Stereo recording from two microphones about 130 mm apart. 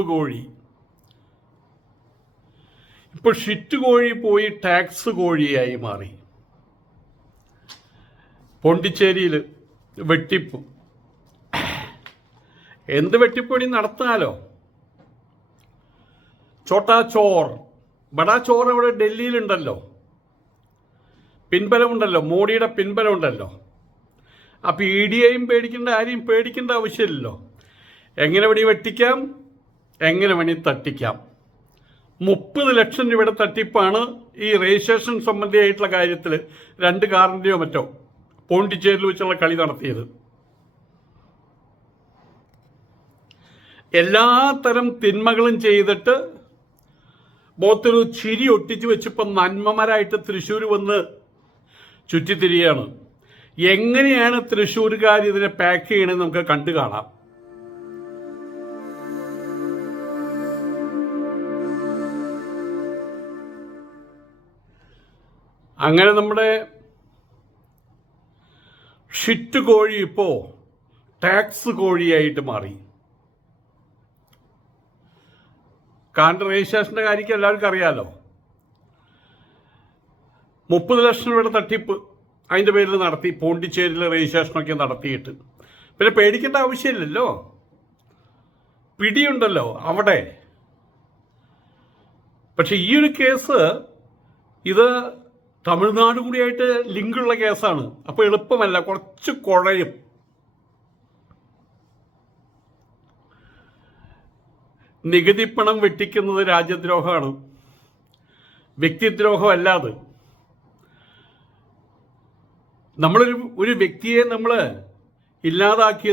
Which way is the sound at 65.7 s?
10° right (ahead or behind).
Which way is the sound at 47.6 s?
10° right (ahead or behind).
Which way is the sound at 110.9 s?
10° right (ahead or behind).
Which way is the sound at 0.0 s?
15° right (ahead or behind).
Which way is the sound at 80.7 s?
15° right (ahead or behind).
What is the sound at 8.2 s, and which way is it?
A man's voice, 5° right (ahead or behind).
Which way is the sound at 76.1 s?
15° right (ahead or behind).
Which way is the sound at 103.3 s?
5° right (ahead or behind).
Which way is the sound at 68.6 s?
10° right (ahead or behind).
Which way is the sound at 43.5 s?
Centre (ahead or behind).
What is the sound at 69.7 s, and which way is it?
A man's voice, 15° right (ahead or behind).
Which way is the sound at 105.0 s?
15° right (ahead or behind).